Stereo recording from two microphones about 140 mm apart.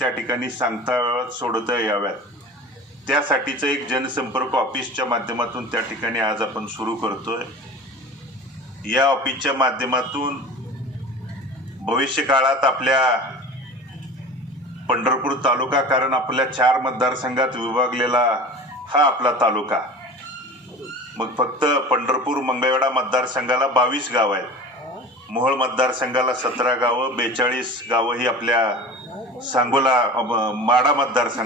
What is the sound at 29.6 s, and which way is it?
A man's voice, 35° right (ahead or behind).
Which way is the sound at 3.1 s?
35° right (ahead or behind).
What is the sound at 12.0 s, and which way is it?
Speech, 35° right (ahead or behind).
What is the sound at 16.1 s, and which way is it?
A man's voice, 35° right (ahead or behind).